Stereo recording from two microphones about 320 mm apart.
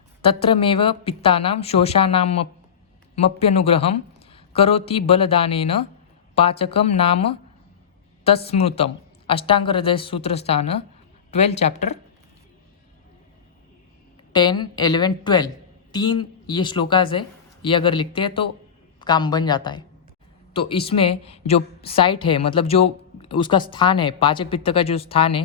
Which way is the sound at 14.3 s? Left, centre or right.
Centre.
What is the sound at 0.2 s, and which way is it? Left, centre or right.
Speech, centre.